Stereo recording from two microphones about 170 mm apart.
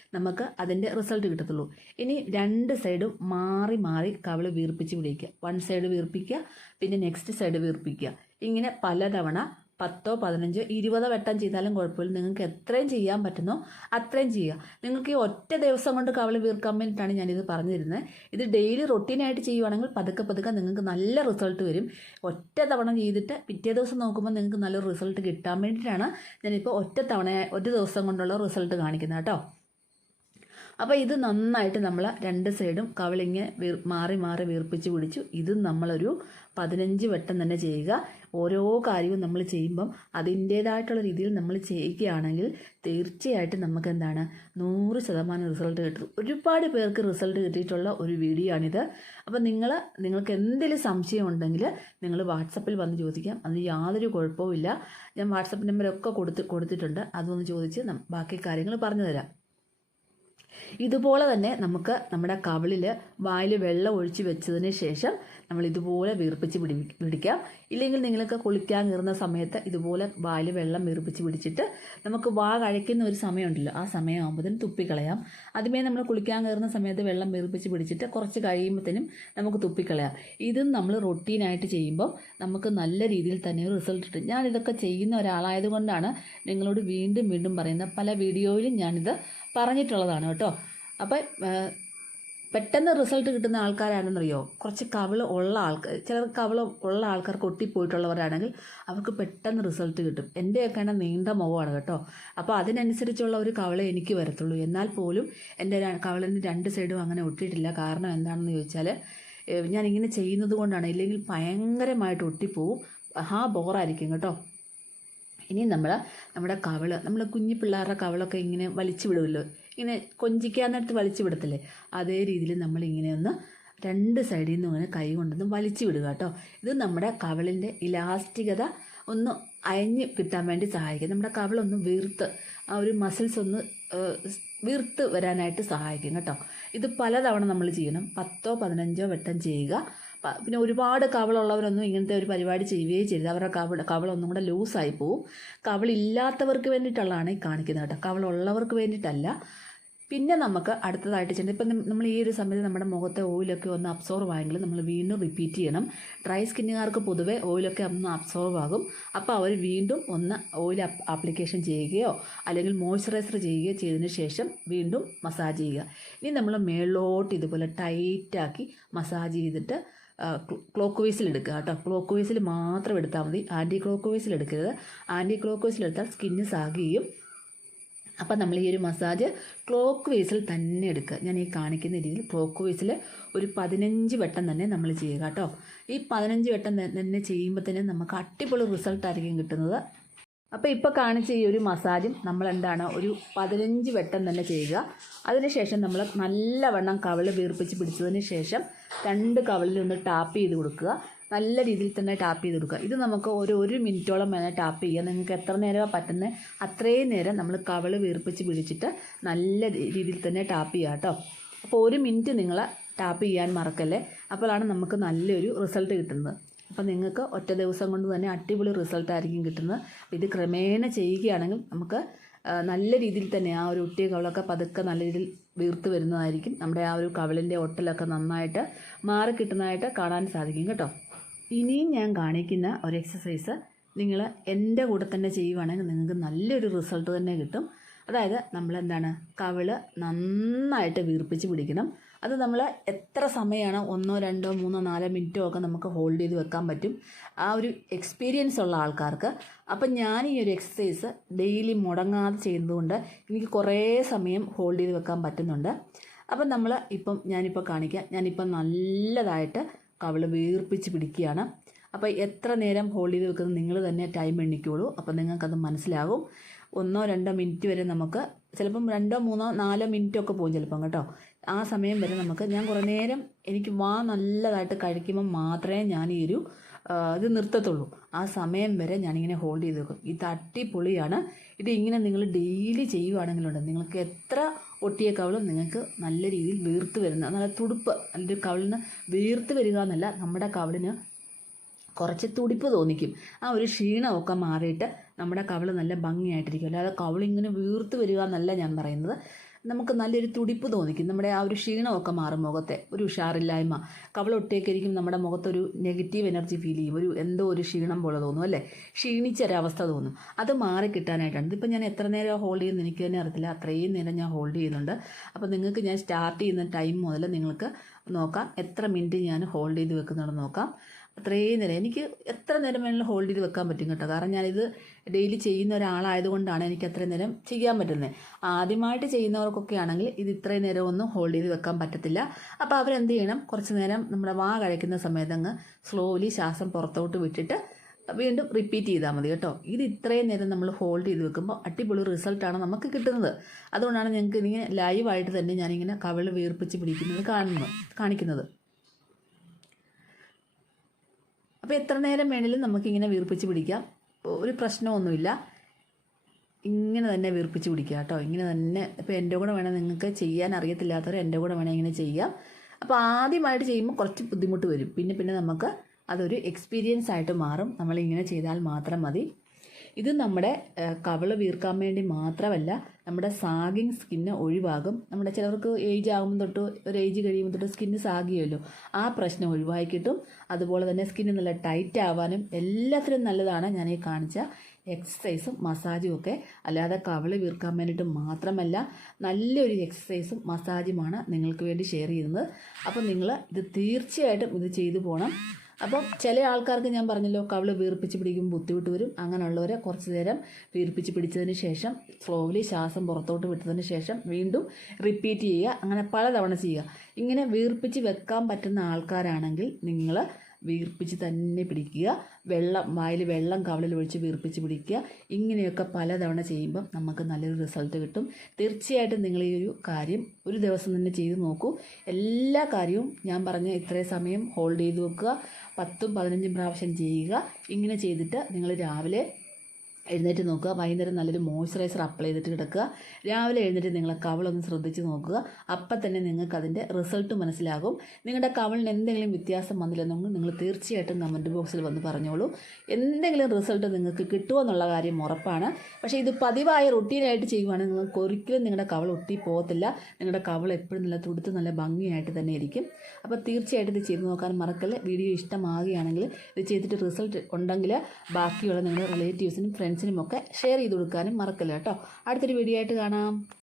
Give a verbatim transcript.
നമുക്ക് അതിൻ്റെ റിസൾട്ട് കിട്ടത്തുള്ളൂ. ഇനി രണ്ട് സൈഡും മാറി മാറി കവിള് വീർപ്പിച്ച് പിടിക്കുക. വൺ സൈഡ് വീർപ്പിക്കുക, പിന്നെ നെക്സ്റ്റ് സൈഡ് വീർപ്പിക്കുക. ഇങ്ങനെ പലതവണ പത്തോ പതിനഞ്ചോ ഇരുപതോ വട്ടം ചെയ്താലും കുഴപ്പമില്ല. നിങ്ങൾക്ക് എത്രയും ചെയ്യാൻ പറ്റുന്നോ അത്രയും ചെയ്യുക. നിങ്ങൾക്ക് ഈ ഒറ്റ ദിവസം കൊണ്ട് കവിള് വീർക്കാൻ വേണ്ടിയിട്ടാണ് ഞാനിത് പറഞ്ഞു തരുന്നത്. ഇത് ഡെയിലി റൊട്ടീനായിട്ട് ചെയ്യുവാണെങ്കിൽ പതുക്കെ പതുക്കെ നിങ്ങൾക്ക് നല്ല റിസൾട്ട് വരും. ഒറ്റ തവണ ചെയ്തിട്ട് പിറ്റേ ദിവസം നോക്കുമ്പോൾ നിങ്ങൾക്ക് നല്ലൊരു റിസൾട്ട് കിട്ടാൻ വേണ്ടിയിട്ടാണ് ഞാനിപ്പോൾ ഒറ്റ തവണ ഒരു ദിവസം കൊണ്ടുള്ള റിസൾട്ട് കാണിക്കുന്നത് കേട്ടോ. അപ്പോൾ ഇത് നന്നായിട്ട് നമ്മൾ രണ്ട് സൈഡും കവിളിങ്ങനെ വീർ മാറി മാറി വീർപ്പിച്ച് പിടിച്ചു. ഇത് നമ്മളൊരു പതിനഞ്ച് വട്ടം തന്നെ ചെയ്യുക. ഓരോ കാര്യവും നമ്മൾ ചെയ്യുമ്പം അതിൻ്റേതായിട്ടുള്ള രീതിയിൽ നമ്മൾ ചെയ്യുകയാണെങ്കിൽ തീർച്ചയായിട്ടും നമുക്ക് എന്താണ് നൂറ് ശതമാനം റിസൾട്ട് കിട്ടും. ഒരുപാട് പേർക്ക് റിസൾട്ട് കിട്ടിയിട്ടുള്ള ഒരു വീഡിയോ ആണിത്. അപ്പോൾ നിങ്ങൾ നിങ്ങൾക്ക് എന്തെങ്കിലും സംശയം ഉണ്ടെങ്കിൽ നിങ്ങൾ വാട്സപ്പിൽ വന്ന് ചോദിക്കാം. അതിന് യാതൊരു കുഴപ്പവുമില്ല. ഞാൻ വാട്സപ്പ് നമ്പറൊക്കെ കൊടുത്ത് കൊടുത്തിട്ടുണ്ട്. അതൊന്ന് ചോദിച്ച് ബാക്കി കാര്യങ്ങൾ പറഞ്ഞു തരാം. ഇതുപോലെ തന്നെ നമുക്ക് നമ്മുടെ കവിളിൽ വായിൽ വെള്ളം ഒഴിച്ച് വെച്ചതിന് ശേഷം നമ്മൾ ഇതുപോലെ വീർപ്പിച്ച് പിടി പിടിക്കാം. ഇല്ലെങ്കിൽ നിങ്ങൾക്ക് കുളിക്കാൻ കയറുന്ന സമയത്ത് ഇതുപോലെ വായിൽ വെള്ളം വീർപ്പിച്ച് പിടിച്ചിട്ട് നമുക്ക് വാ കഴിക്കുന്ന ഒരു സമയമുണ്ടല്ലോ, ആ സമയമാകുമ്പോഴത്തേനും തുപ്പിക്കളയാം. ആദ്യമേ നമ്മൾ കുളിക്കാൻ കയറുന്ന സമയത്ത് വെള്ളം വീർപ്പിച്ച് പിടിച്ചിട്ട് കുറച്ച് കഴിയുമ്പോഴത്തേനും നമുക്ക് തുപ്പിക്കളയാം. ഇതും നമ്മൾ റൊട്ടീനായിട്ട് ചെയ്യുമ്പോൾ നമുക്ക് നല്ല രീതിയിൽ തന്നെ റിസൾട്ട് കിട്ടും. ഞാനിതൊക്കെ ചെയ്യുന്ന ഒരാളായതുകൊണ്ടാണ് നിങ്ങളോട് വീണ്ടും വീണ്ടും പറയുന്നത്. പല വീഡിയോയിലും ഞാനിത് പറഞ്ഞിട്ടുള്ളതാണ് കേട്ടോ. അപ്പം പെട്ടെന്ന് റിസൾട്ട് കിട്ടുന്ന ആൾക്കാരാണെന്നറിയോ, കുറച്ച് കവിള് ഉള്ള ആൾക്കാർ, ചിലർ കവിള് ഉള്ള ആൾക്കാർക്ക് ഒട്ടിപ്പോയിട്ടുള്ളവരാണെങ്കിൽ അവർക്ക് പെട്ടെന്ന് റിസൾട്ട് കിട്ടും. എൻ്റെയൊക്കെയാണ് നീണ്ട മുഖമാണ് കേട്ടോ. അപ്പോൾ അതിനനുസരിച്ചുള്ള ഒരു കവിളെ എനിക്ക് വരത്തുള്ളൂ. എന്നാൽ പോലും എൻ്റെ കവിളിന് രണ്ട് സൈഡും അങ്ങനെ ഒട്ടിയിട്ടില്ല. കാരണം എന്താണെന്ന് ചോദിച്ചാൽ ഞാനിങ്ങനെ ചെയ്യുന്നത് കൊണ്ടാണ്. ഇല്ലെങ്കിൽ ഭയങ്കരമായിട്ട് ഒട്ടിപ്പോവും, ഹാ ബോറായിരിക്കും കേട്ടോ. ഇനി നമ്മൾ നമ്മുടെ കവിള്, നമ്മൾ കുഞ്ഞു പിള്ളേരുടെ കവിളൊക്കെ ഇങ്ങനെ വലിച്ചു വിടുമല്ലോ, ഇങ്ങനെ കൊഞ്ചിക്കാന്നിടത്ത് വലിച്ചു വിടത്തില്ലേ, അതേ രീതിയിൽ നമ്മളിങ്ങനെ ഒന്ന് രണ്ട് സൈഡിൽ നിന്നും ഇങ്ങനെ കൈ കൊണ്ടൊന്ന് വലിച്ചു വിടുക കേട്ടോ. ഇത് നമ്മുടെ കവിളിൻ്റെ ഇലാസ്റ്റികത ഒന്ന് അയഞ്ഞ് കിട്ടാൻ വേണ്ടി സഹായിക്കും. നമ്മുടെ കവിളൊന്ന് വീർത്ത് ആ ഒരു മസിൽസ് ഒന്ന് വീർത്ത് വരാനായിട്ട് സഹായിക്കും കേട്ടോ. ഇത് പലതവണ നമ്മൾ ചെയ്യണം. പത്തോ പതിനഞ്ചോ വട്ടം ചെയ്യുക. പിന്നെ ഒരുപാട് കവിളുള്ളവരൊന്നും ഇങ്ങനത്തെ ഒരു പരിപാടി ചെയ്യുകയും ചെയ്ത് അവരുടെ കവിള കവിളൊന്നും കൂടെ ലൂസായി പോവും. കവിളില്ലാത്തവർക്ക് വേണ്ടിയിട്ടുള്ളതാണ് ഈ കാണിക്കുന്നത് കേട്ടോ, കവിളുള്ളവർക്ക് വേണ്ടിയിട്ടല്ല. പിന്നെ നമുക്ക് അടുത്തതായിട്ട് ചെയ്യണം, ഇപ്പം നമ്മൾ ഈ ഒരു സമയത്ത് നമ്മുടെ മുഖത്തെ ഓയിലൊക്കെ ഒന്ന് അബ്സോർവ് ആയെങ്കിൽ നമ്മൾ വീണ്ടും റിപ്പീറ്റ് ചെയ്യണം. ഡ്രൈ സ്കിന്നുകാർക്ക് പൊതുവേ ഓയിലൊക്കെ ഒന്ന് അബ്സോർവ് ആകും. അപ്പോൾ അവർ വീണ്ടും ഒന്ന് ഓയിൽ ആപ്ലിക്കേഷൻ ചെയ്യുകയോ അല്ലെങ്കിൽ മോയ്സ്ചറൈസർ ചെയ്യുകയോ ചെയ്തതിന് ശേഷം വീണ്ടും മസാജ് ചെയ്യുക. ഇനി നമ്മൾ മേളിലോട്ട് ഇതുപോലെ ടൈറ്റാക്കി മസാജ് ചെയ്തിട്ട് ക്ലോക്ക് വൈസിൽ എടുക്കുക കേട്ടോ. ക്ലോക്ക് വൈസിൽ മാത്രം എടുത്താൽ മതി, ആൻറ്റി ക്ലോക്ക് വൈസിൽ എടുക്കരുത്. ആൻറ്റി ക്ലോക്ക് വൈസിൽ എടുത്താൽ സ്കിന്ന് സാകുകയും. അപ്പം നമ്മൾ ഈ ഒരു മസാജ് ക്ലോക്ക് വൈസിൽ തന്നെ എടുക്കുക. ഞാൻ ഈ കാണിക്കുന്ന രീതിയിൽ ക്ലോക്ക് വൈസിൽ ഒരു പതിനഞ്ച് വട്ടം തന്നെ നമ്മൾ ചെയ്യുക കേട്ടോ. ഈ പതിനഞ്ച് വട്ടം തന്നെ ചെയ്യുമ്പോൾ തന്നെ നമുക്ക് അടിപൊളി റിസൾട്ടായിരിക്കും കിട്ടുന്നത്. അപ്പോൾ ഇപ്പോൾ കാണിച്ച ഈ ഒരു മസാജും നമ്മൾ എന്താണ് ഒരു പതിനഞ്ച് വട്ടം തന്നെ ചെയ്യുക. അതിനുശേഷം നമ്മൾ നല്ലവണ്ണം കവിള് വീർപ്പിച്ച് പിടിച്ചതിന് ശേഷം രണ്ട് കവിളിലൊന്ന് ടാപ്പ് ചെയ്ത് കൊടുക്കുക. നല്ല രീതിയിൽ തന്നെ ടാപ്പ് ചെയ്ത് കൊടുക്കുക. ഇത് നമുക്ക് ഒരു ഒരു മിനിറ്റോളം വേണം ടാപ്പ് ചെയ്യുക. നിങ്ങൾക്ക് എത്ര നേരമാണ് പറ്റുന്നത് അത്രയും നേരം നമ്മൾ കവിള് വീർപ്പിച്ച് പിടിച്ചിട്ട് നല്ല രീതിയിൽ തന്നെ ടാപ്പ് ചെയ്യുക കേട്ടോ. അപ്പോൾ ഒരു മിനിറ്റ് നിങ്ങൾ ടാപ്പ് ചെയ്യാൻ മറക്കല്ലേ, അപ്പോഴാണ് നമുക്ക് നല്ലൊരു റിസൾട്ട് കിട്ടുന്നത്. അപ്പോൾ നിങ്ങൾക്ക് ഒറ്റ ദിവസം കൊണ്ട് തന്നെ അടിപൊളി റിസൾട്ടായിരിക്കും കിട്ടുന്നത്. ഇത് ക്രമേണ ചെയ്യുകയാണെങ്കിൽ നമുക്ക് നല്ല രീതിയിൽ തന്നെ ആ ഒരു ഒട്ടിയ കവിളൊക്കെ പതുക്കെ നല്ല രീതിയിൽ വീർത്ത് വരുന്നതായിരിക്കും. നമ്മുടെ ആ ഒരു കവിളിൻ്റെ ഒട്ടലൊക്കെ നന്നായിട്ട് മാറി കിട്ടുന്നതായിട്ട് കാണാൻ സാധിക്കും കേട്ടോ. ഇനിയും ഞാൻ കാണിക്കുന്ന ഒരു എക്സസൈസ് നിങ്ങൾ എൻ്റെ കൂടെ തന്നെ ചെയ്യുവാണെങ്കിൽ നിങ്ങൾക്ക് നല്ലൊരു റിസൾട്ട് തന്നെ കിട്ടും. അതായത് നമ്മളെന്താണ് കവിള് നന്നായിട്ട് വീർപ്പിച്ച് പിടിക്കണം. അത് നമ്മൾ എത്ര സമയമാണ് ഒന്നോ രണ്ടോ മൂന്നോ നാലോ മിനിറ്റോ ഒക്കെ നമുക്ക് ഹോൾഡ് ചെയ്ത് വെക്കാൻ പറ്റും. ആ ഒരു എക്സ്പീരിയൻസ് ഉള്ള ആൾക്കാർക്ക് അപ്പം ഞാൻ ഈ ഒരു എക്സസൈസ് ഡെയിലി മുടങ്ങാതെ ചെയ്യുന്നതുകൊണ്ട് എനിക്ക് കുറേ സമയം ഹോൾഡ് ചെയ്ത് വെക്കാൻ പറ്റുന്നുണ്ട്. അപ്പം നമ്മൾ ഇപ്പം ഞാനിപ്പോൾ കാണിക്കാം. ഞാനിപ്പം നല്ലതായിട്ട് കവിള് വീർപ്പിച്ച് പിടിക്കുകയാണ്. അപ്പോൾ എത്ര നേരം ഹോൾഡ് ചെയ്ത് വെക്കുന്നത് നിങ്ങൾ തന്നെ ടൈം എണ്ണിക്കോളൂ. അപ്പം നിങ്ങൾക്കത് മനസ്സിലാകും. ഒന്നോ രണ്ടോ മിനിറ്റ് വരെ നമുക്ക്, ചിലപ്പം രണ്ടോ മൂന്നോ നാലോ മിനിറ്റൊക്കെ പോകും ചിലപ്പം കേട്ടോ. ആ സമയം വരെ നമുക്ക്, ഞാൻ കുറേ നേരം എനിക്ക് വാ നല്ലതായിട്ട് കഴിക്കുമ്പോൾ മാത്രമേ ഞാൻ ഈ ഒരു ഇത് നിർത്തത്തുള്ളൂ. ആ സമയം വരെ ഞാനിങ്ങനെ ഹോൾഡ് ചെയ്ത് വെക്കും. ഇത് അടിപൊളിയാണ്. ഇത് ഇങ്ങനെ നിങ്ങൾ ഡെയിലി ചെയ്യുവാണെങ്കിലുണ്ട് നിങ്ങൾക്ക് എത്ര ഒട്ടിയ കവിളും നിങ്ങൾക്ക് നല്ല രീതിയിൽ വീർത്ത് വരുന്ന, നല്ല തുടുപ്പ്, നല്ലൊരു കവിളിന് വീർത്ത് വരിക എന്നല്ല, നമ്മുടെ കവിളിന് കുറച്ച് തുടിപ്പ് തോന്നിക്കും. ആ ഒരു ക്ഷീണമൊക്കെ മാറിയിട്ട് നമ്മുടെ കവിള് നല്ല ഭംഗിയായിട്ടിരിക്കും. അല്ലാതെ കവിളിങ്ങനെ വീർത്ത് വരിക എന്നല്ല ഞാൻ പറയുന്നത്. നമുക്ക് നല്ലൊരു തുടിപ്പ് തോന്നിക്കും. നമ്മുടെ ആ ഒരു ക്ഷീണമൊക്കെ മാറും, മുഖത്തെ ഒരു ഉഷാറില്ലായ്മ, കവിളൊട്ടിയൊക്കെ ഇരിക്കും, നമ്മുടെ മുഖത്തൊരു നെഗറ്റീവ് എനർജി ഫീൽ ചെയ്യും, ഒരു എന്തോ ഒരു ക്ഷീണം പോലെ തോന്നും അല്ലേ, ക്ഷീണിച്ചൊരവസ്ഥ തോന്നും. അത് മാറി കിട്ടാനായിട്ടാണ്. ഇതിപ്പോൾ ഞാൻ എത്ര നേരം ഹോൾഡ് ചെയ്യുന്നത് എനിക്ക് തന്നെ അറിയത്തില്ല, അത്രയും നേരം ഞാൻ ഹോൾഡ് ചെയ്യുന്നുണ്ട്. അപ്പോൾ നിങ്ങൾക്ക് ഞാൻ സ്റ്റാർട്ട് ചെയ്യുന്ന ടൈം മുതൽ നിങ്ങൾക്ക് നോക്കാം എത്ര മിനിറ്റ് ഞാൻ ഹോൾഡ് ചെയ്ത് വെക്കുന്നുണ്ടെന്ന് നോക്കാം. അത്രയും നേരം എനിക്ക് എത്ര നേരം വേണമെങ്കിലും ഹോൾഡ് ചെയ്ത് വെക്കാൻ പറ്റും കേട്ടോ. കാരണം ഞാനിത് ഡെയിലി ചെയ്യുന്ന ഒരാളായതുകൊണ്ടാണ് എനിക്ക് അത്രയും നേരം ചെയ്യാൻ പറ്റുന്നത്. ആദ്യമായിട്ട് ചെയ്യുന്നവർക്കൊക്കെ ആണെങ്കിൽ ഇത് ഇത്രയും നേരം ഒന്നും ഹോൾഡ് ചെയ്ത് വെക്കാൻ പറ്റത്തില്ല. അപ്പോൾ അവരെന്ത് ചെയ്യണം, കുറച്ച് നേരം നമ്മുടെ വാ കഴിക്കുന്ന സമയത്ത് അങ്ങ് സ്ലോലി ശ്വാസം പുറത്തോട്ട് വിട്ടിട്ട് വീണ്ടും റിപ്പീറ്റ് ചെയ്താൽ മതി കേട്ടോ. ഇത് ഇത്രയും നേരം നമ്മൾ ഹോൾഡ് ചെയ്ത് വെക്കുമ്പോൾ അടിപൊളി റിസൾട്ടാണ് നമുക്ക് കിട്ടുന്നത്. അതുകൊണ്ടാണ് ഞങ്ങൾക്ക് ഇങ്ങനെ ലൈവായിട്ട് തന്നെ ഞാനിങ്ങനെ കവിള് വീർപ്പിച്ച് പിടിക്കുന്നത് കാണുന്നത് കാണിക്കുന്നത്. അപ്പോൾ എത്ര നേരം വേണമെങ്കിലും നമുക്കിങ്ങനെ വീർപ്പിച്ച് പിടിക്കാം, ഒരു പ്രശ്നമൊന്നുമില്ല. ഇങ്ങനെ തന്നെ വീർപ്പിച്ച് പിടിക്കുക കേട്ടോ. ഇങ്ങനെ തന്നെ. ഇപ്പോൾ എൻ്റെ കൂടെ വേണം, നിങ്ങൾക്ക് ചെയ്യാൻ അറിയത്തില്ലാത്തവർ എൻ്റെ കൂടെ വേണം ഇങ്ങനെ ചെയ്യാം. അപ്പോൾ ആദ്യമായിട്ട് ചെയ്യുമ്പോൾ കുറച്ച് ബുദ്ധിമുട്ട് വരും, പിന്നെ പിന്നെ നമുക്ക് അതൊരു എക്സ്പീരിയൻസ് ആയിട്ട് മാറും. നമ്മളിങ്ങനെ ചെയ്താൽ മാത്രം മതി. ഇത് നമ്മുടെ കവിള് വീർക്കാൻ വേണ്ടി മാത്രമല്ല, നമ്മുടെ സാഗിങ് സ്കിന്ന് ഒഴിവാകും. നമ്മുടെ ചിലവർക്ക് ഏജ് ആകുമ്പോൾ തൊട്ട് ഒരു ഏജ് കഴിയുമ്പോൾ തൊട്ട് സ്കിന്ന് സാഗിയല്ലോ, ആ പ്രശ്നം ഒഴിവാക്കി കിട്ടും. അതുപോലെ തന്നെ സ്കിന്ന് നല്ല ടൈറ്റ് ആവാനും എല്ലാത്തിനും നല്ലതാണ് ഞാൻ ഈ കാണിച്ച എക്സസൈസും മസാജും ഒക്കെ. അല്ലാതെ കവിള് വീർക്കാൻ വേണ്ടിയിട്ട് മാത്രമല്ല, നല്ലൊരു എക്സസൈസും മസാജുമാണ് നിങ്ങൾക്ക് വേണ്ടി ഷെയർ ചെയ്യുന്നത്. അപ്പം നിങ്ങൾ ഇത് തീർച്ചയായിട്ടും ഇത് ചെയ്തു പോകണം. അപ്പം ചില ആൾക്കാർക്ക് ഞാൻ പറഞ്ഞല്ലോ കവിള് വീർപ്പിച്ച് പിടിക്കുമ്പോൾ ബുദ്ധിമുട്ട് വരും. അങ്ങനെയുള്ളവരെ കുറച്ച് നേരം വീർപ്പിച്ച് പിടിച്ചതിന് ശേഷം സ്ലോലി ശ്വാസം പുറത്തോട്ട് വിട്ടതിന് ശേഷം വീണ്ടും റിപ്പീറ്റ് ചെയ്യുക. അങ്ങനെ പലതവണ ചെയ്യുക. ഇങ്ങനെ വീർപ്പിച്ച് വെക്കാൻ പറ്റുന്ന ആൾക്കാരാണെങ്കിൽ നിങ്ങൾ വീർപ്പിച്ച് തന്നെ പിടിക്കുക. വെള്ളം വായിൽ വെള്ളം കവിളിൽ ഒഴിച്ച് വീർപ്പിച്ച് പിടിക്കുക. ഇങ്ങനെയൊക്കെ പലതവണ ചെയ്യുമ്പം നമുക്ക് നല്ലൊരു റിസൾട്ട് കിട്ടും. തീർച്ചയായിട്ടും നിങ്ങൾ ഈ ഒരു കാര്യം ഒരു ദിവസം തന്നെ ചെയ്ത് നോക്കൂ. എല്ലാ കാര്യവും ഞാൻ പറഞ്ഞ ഇത്രയും സമയം ഹോൾഡ് ചെയ്ത് വെക്കുക. പത്തും പതിനഞ്ചും പ്രാവശ്യം ചെയ്യുക. ഇങ്ങനെ ചെയ്തിട്ട് നിങ്ങൾ രാവിലെ എഴുന്നേറ്റ് നോക്കുക. വൈകുന്നേരം നല്ലൊരു മോയ്സ്ചറൈസർ അപ്ലൈ ചെയ്തിട്ട് കിടക്കുക. രാവിലെ എഴുന്നേറ്റ് നിങ്ങളെ കവിളൊന്ന് ശ്രദ്ധിച്ച് നോക്കുക. അപ്പം തന്നെ നിങ്ങൾക്ക് അതിൻ്റെ റിസൾട്ട് മനസ്സിലാകും. നിങ്ങളുടെ കവിളിന് എന്തെങ്കിലും വ്യത്യാസം വന്നില്ലെന്നുണ്ടെങ്കിൽ നിങ്ങൾ തീർച്ചയായിട്ടും കമൻറ്റ് ബോക്സിൽ വന്ന് പറഞ്ഞോളൂ. എന്തെങ്കിലും റിസൾട്ട് നിങ്ങൾക്ക് കിട്ടുമെന്നുള്ള കാര്യം ഉറപ്പാണ്. പക്ഷേ ഇത് പതിവായ റൊട്ടീനായിട്ട് ചെയ്യുവാണെങ്കിൽ നിങ്ങൾക്ക് ഒരിക്കലും നിങ്ങളുടെ കവിൾ ഒട്ടി പോകത്തില്ല. നിങ്ങളുടെ കവിൾ എപ്പോഴും നല്ല തുടുത്ത് നല്ല ഭംഗിയായിട്ട് തന്നെ ഇരിക്കും. അപ്പോൾ തീർച്ചയായിട്ടും ഇത് ചെയ്ത് നോക്കാൻ മറക്കല്ലേ. വീഡിയോ ഇഷ്ടമാകുകയാണെങ്കിൽ ഇത് ചെയ്തിട്ട് റിസൾട്ട് ഉണ്ടെങ്കിൽ ബാക്കിയുള്ള നിങ്ങളുടെ റിലേറ്റീവ്സിനും ഫ്രണ്ട്സിനും ഒക്കെ ഷെയർ ചെയ്ത് കൊടുക്കാനും മറക്കല്ല കേട്ടോ. അടുത്തൊരു വീഡിയോ ആയിട്ട് കാണാം.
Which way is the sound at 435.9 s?
5° left (ahead or behind).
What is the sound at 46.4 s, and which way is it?
A woman's voice, 10° left (ahead or behind).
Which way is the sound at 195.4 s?
10° right (ahead or behind).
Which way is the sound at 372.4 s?
50° left (ahead or behind).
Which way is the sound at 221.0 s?
15° left (ahead or behind).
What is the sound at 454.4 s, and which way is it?
Speech, 10° left (ahead or behind).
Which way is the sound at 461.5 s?
50° left (ahead or behind).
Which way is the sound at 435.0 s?
25° left (ahead or behind).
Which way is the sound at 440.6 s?
5° left (ahead or behind).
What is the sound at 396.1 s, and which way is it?
Speech, 10° left (ahead or behind).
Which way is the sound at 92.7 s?
Centre (ahead or behind).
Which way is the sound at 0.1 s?
10° left (ahead or behind).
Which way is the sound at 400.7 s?
5° left (ahead or behind).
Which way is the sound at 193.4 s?
15° left (ahead or behind).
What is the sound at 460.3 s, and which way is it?
Speech, 10° left (ahead or behind).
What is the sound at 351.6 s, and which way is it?
Speech, 15° left (ahead or behind).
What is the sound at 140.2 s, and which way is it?
A woman's voice, centre (ahead or behind).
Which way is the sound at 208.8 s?
10° left (ahead or behind).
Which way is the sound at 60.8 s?
10° left (ahead or behind).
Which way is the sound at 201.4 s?
10° right (ahead or behind).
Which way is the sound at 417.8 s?
10° left (ahead or behind).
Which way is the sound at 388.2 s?
15° left (ahead or behind).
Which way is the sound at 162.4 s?
Centre (ahead or behind).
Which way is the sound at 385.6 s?
25° left (ahead or behind).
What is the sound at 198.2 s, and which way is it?
Speech, 10° right (ahead or behind).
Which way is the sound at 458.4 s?
10° left (ahead or behind).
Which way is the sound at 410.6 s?
5° left (ahead or behind).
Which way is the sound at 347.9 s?
10° left (ahead or behind).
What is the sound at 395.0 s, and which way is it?
Speech, 20° left (ahead or behind).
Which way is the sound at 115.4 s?
Centre (ahead or behind).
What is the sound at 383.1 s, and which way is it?
Speech, 10° left (ahead or behind).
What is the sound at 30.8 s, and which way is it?
Speech, 10° left (ahead or behind).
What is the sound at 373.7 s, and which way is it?
Speech, 10° left (ahead or behind).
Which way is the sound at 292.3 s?
10° left (ahead or behind).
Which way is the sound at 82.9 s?
5° left (ahead or behind).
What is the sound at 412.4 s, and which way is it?
Speech, 5° left (ahead or behind).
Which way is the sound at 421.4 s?
20° left (ahead or behind).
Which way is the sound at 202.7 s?
15° left (ahead or behind).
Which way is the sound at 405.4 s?
10° left (ahead or behind).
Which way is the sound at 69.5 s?
10° left (ahead or behind).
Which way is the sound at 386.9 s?
10° left (ahead or behind).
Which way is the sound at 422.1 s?
10° left (ahead or behind).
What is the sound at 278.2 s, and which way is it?
Speech, 10° left (ahead or behind).